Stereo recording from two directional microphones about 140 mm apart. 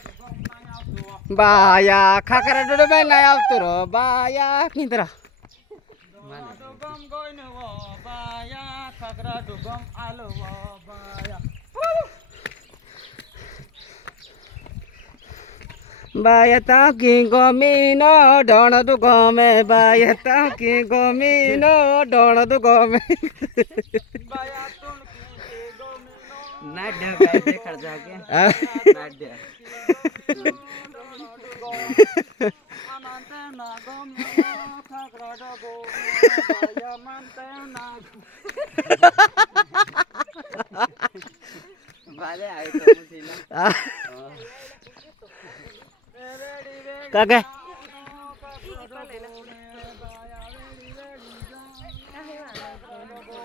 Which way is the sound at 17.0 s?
30° left (ahead or behind).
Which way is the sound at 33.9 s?
35° left (ahead or behind).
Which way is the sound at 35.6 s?
50° left (ahead or behind).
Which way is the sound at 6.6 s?
10° right (ahead or behind).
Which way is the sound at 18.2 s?
55° left (ahead or behind).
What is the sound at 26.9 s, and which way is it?
Speech, 40° left (ahead or behind).